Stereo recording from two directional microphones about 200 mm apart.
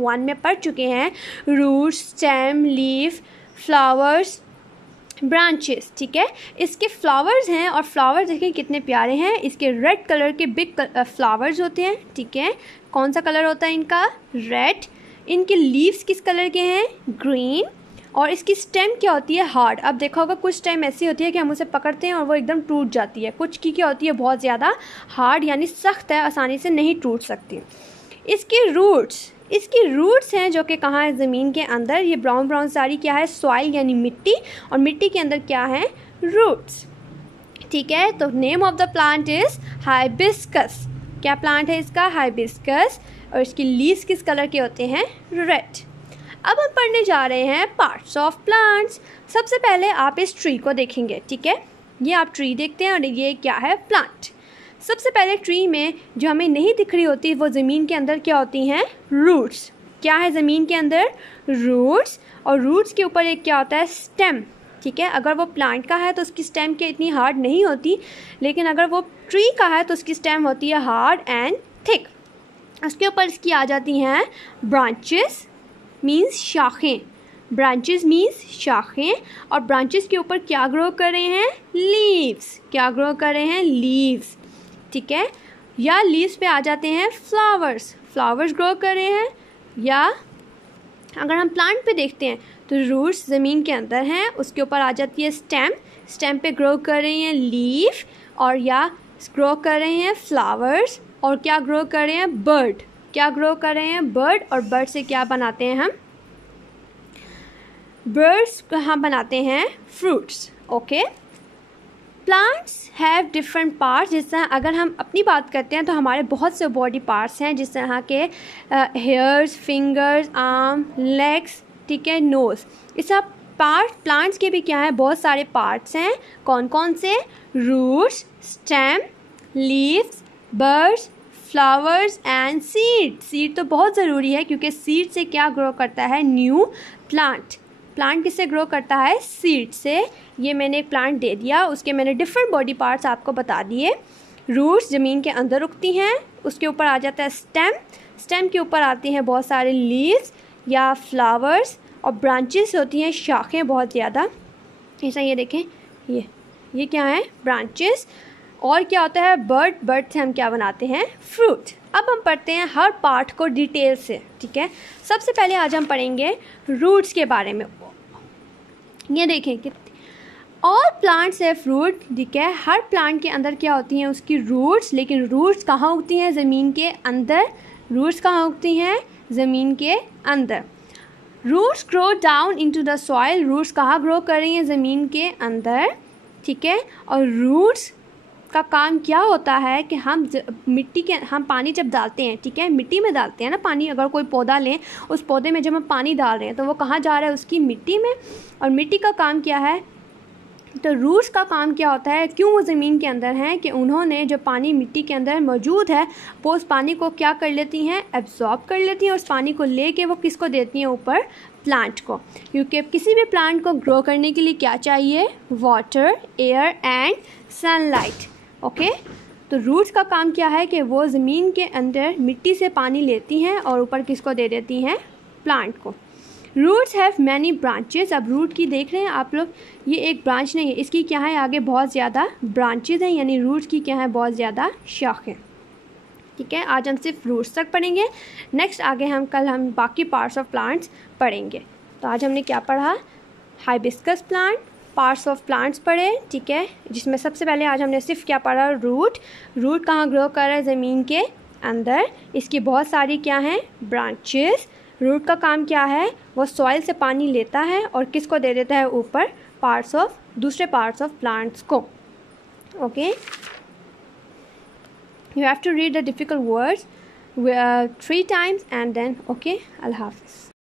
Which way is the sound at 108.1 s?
10° left (ahead or behind).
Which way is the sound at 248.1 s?
Centre (ahead or behind).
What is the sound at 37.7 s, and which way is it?
A woman's voice, centre (ahead or behind).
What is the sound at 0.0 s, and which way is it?
A woman's voice, centre (ahead or behind).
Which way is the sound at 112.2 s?
5° left (ahead or behind).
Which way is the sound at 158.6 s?
5° right (ahead or behind).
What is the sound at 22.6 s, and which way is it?
A woman's voice, centre (ahead or behind).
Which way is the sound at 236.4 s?
Centre (ahead or behind).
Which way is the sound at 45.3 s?
Centre (ahead or behind).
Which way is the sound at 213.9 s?
25° right (ahead or behind).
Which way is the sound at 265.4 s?
Centre (ahead or behind).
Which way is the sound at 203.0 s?
10° right (ahead or behind).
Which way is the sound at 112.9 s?
Centre (ahead or behind).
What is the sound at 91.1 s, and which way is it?
A woman's voice, centre (ahead or behind).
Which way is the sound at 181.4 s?
5° left (ahead or behind).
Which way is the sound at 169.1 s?
Centre (ahead or behind).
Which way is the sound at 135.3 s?
5° right (ahead or behind).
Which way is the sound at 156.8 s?
Centre (ahead or behind).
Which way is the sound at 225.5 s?
5° right (ahead or behind).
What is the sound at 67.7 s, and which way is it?
A woman's voice, 5° right (ahead or behind).